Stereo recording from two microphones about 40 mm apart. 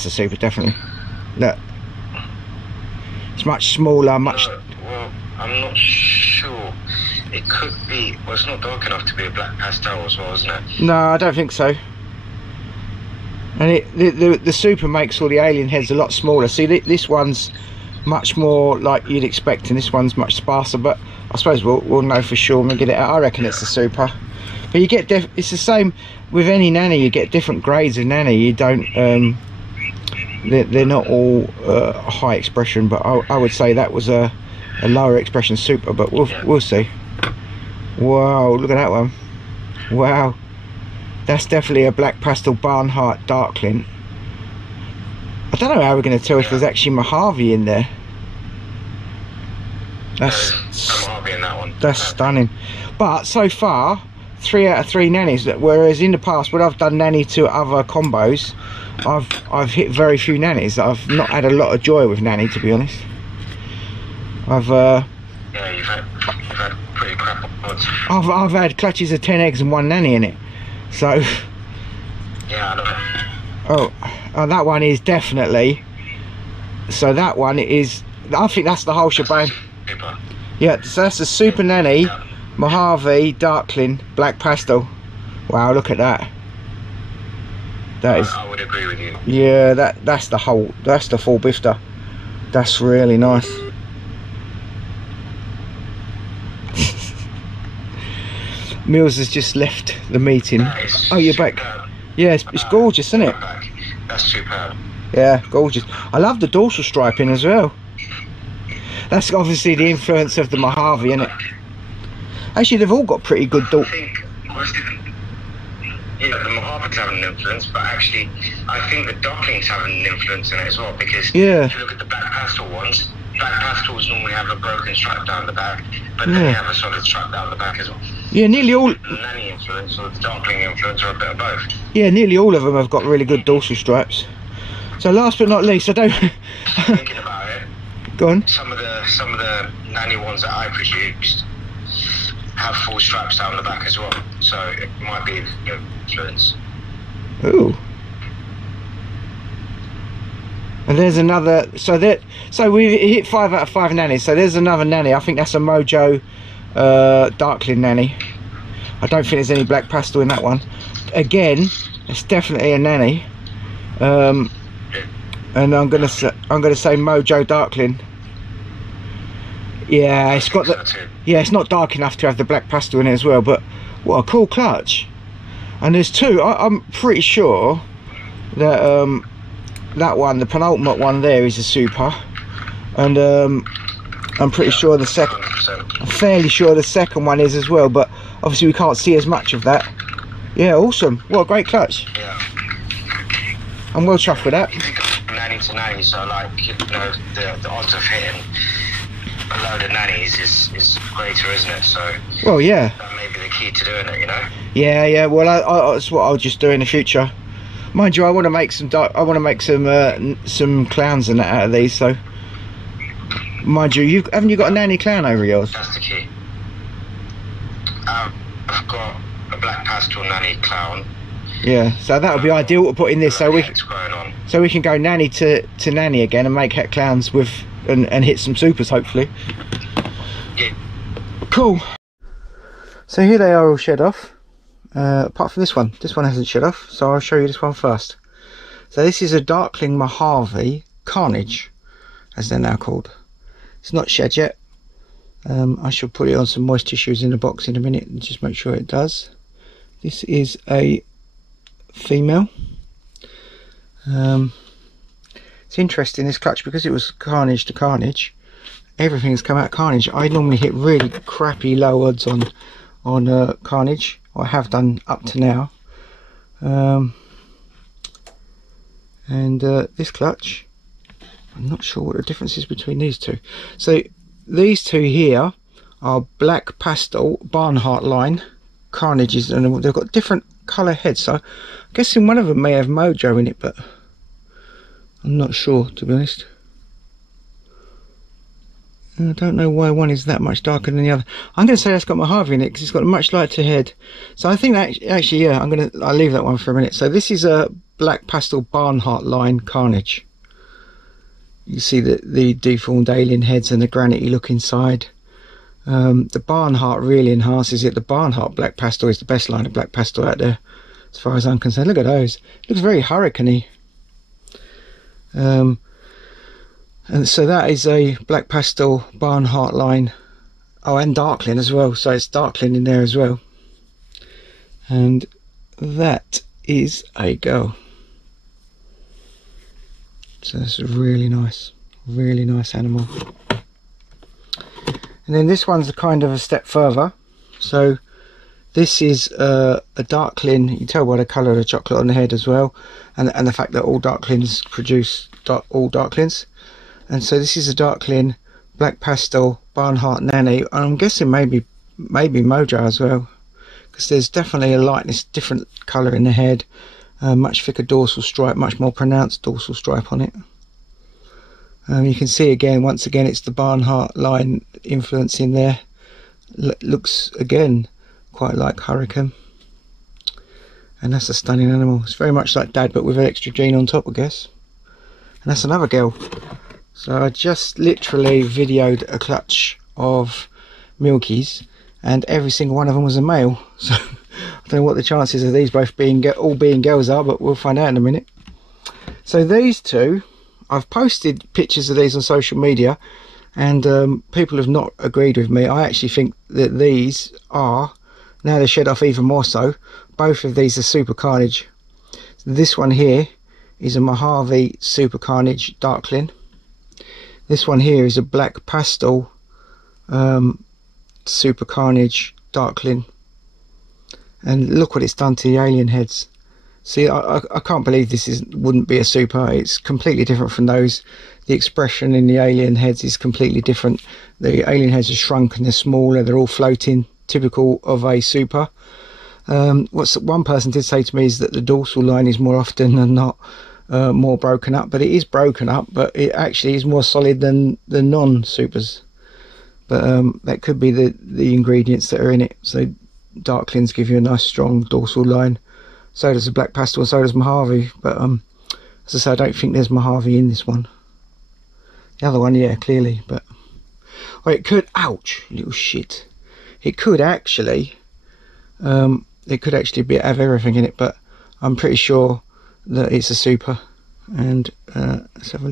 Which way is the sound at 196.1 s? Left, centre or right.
Left.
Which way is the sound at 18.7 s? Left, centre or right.
Centre.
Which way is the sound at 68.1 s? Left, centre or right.
Centre.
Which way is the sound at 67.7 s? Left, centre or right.
Left.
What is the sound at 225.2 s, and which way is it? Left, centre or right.
Speech, centre.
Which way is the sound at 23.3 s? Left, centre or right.
Centre.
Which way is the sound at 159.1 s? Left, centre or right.
Centre.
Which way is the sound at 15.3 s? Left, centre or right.
Left.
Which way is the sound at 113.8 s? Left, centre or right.
Left.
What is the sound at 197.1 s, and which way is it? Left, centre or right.
Speech, left.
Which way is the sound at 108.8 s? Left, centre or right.
Centre.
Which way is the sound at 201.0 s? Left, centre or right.
Left.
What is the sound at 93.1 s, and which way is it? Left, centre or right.
Speech, centre.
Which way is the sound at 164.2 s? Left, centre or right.
Left.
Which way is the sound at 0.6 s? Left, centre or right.
Left.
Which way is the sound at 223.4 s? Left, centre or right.
Left.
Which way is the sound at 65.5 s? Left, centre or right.
Left.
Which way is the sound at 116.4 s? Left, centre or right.
Left.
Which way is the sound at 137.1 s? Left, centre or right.
Left.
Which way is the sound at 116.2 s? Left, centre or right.
Left.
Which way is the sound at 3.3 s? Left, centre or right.
Centre.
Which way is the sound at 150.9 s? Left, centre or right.
Centre.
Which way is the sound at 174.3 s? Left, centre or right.
Centre.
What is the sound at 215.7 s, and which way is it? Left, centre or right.
Speech, left.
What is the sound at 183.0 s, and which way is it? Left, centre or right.
Speech, left.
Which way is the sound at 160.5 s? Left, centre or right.
Left.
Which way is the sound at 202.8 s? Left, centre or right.
Left.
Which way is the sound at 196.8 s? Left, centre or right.
Left.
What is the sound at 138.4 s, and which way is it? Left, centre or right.
Speech, left.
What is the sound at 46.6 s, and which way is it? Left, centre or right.
Speech, centre.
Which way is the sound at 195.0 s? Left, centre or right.
Left.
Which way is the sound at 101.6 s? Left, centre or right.
Left.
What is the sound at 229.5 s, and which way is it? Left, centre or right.
Speech, left.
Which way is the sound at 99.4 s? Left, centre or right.
Left.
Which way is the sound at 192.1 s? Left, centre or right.
Left.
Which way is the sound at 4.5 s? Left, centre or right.
Left.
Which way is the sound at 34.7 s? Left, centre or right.
Left.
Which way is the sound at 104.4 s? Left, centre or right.
Left.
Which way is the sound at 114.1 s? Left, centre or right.
Left.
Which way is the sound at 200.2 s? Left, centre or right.
Left.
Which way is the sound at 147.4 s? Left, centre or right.
Centre.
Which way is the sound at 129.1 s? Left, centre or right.
Left.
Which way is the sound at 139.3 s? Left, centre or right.
Left.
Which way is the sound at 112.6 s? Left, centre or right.
Centre.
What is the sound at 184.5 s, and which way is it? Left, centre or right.
Speech, centre.